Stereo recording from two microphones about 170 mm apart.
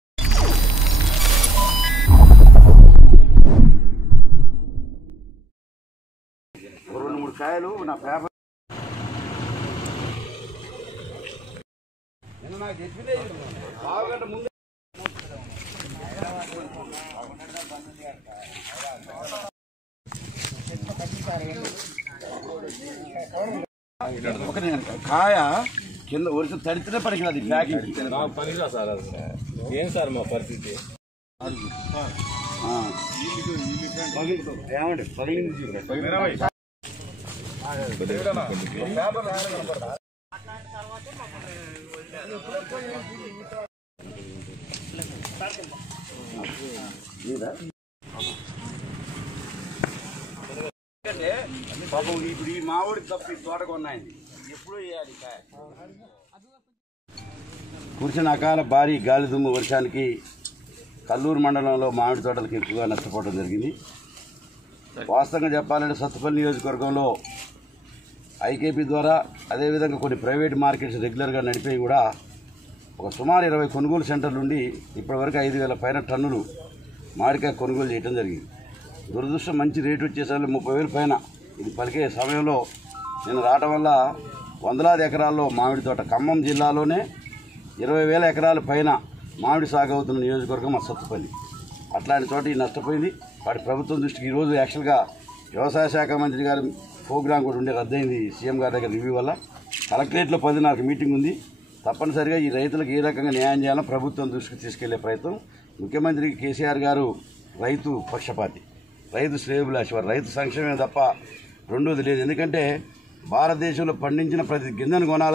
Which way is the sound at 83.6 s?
15° left (ahead or behind).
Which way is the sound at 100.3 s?
10° left (ahead or behind).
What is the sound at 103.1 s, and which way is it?
A man's voice, 20° left (ahead or behind).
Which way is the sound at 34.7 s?
55° right (ahead or behind).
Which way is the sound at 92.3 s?
10° left (ahead or behind).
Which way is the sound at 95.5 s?
15° left (ahead or behind).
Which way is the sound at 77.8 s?
15° left (ahead or behind).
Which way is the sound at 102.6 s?
5° left (ahead or behind).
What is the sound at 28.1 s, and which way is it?
A man's voice, 50° left (ahead or behind).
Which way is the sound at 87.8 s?
20° left (ahead or behind).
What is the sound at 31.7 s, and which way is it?
Speech, 35° left (ahead or behind).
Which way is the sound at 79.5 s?
10° left (ahead or behind).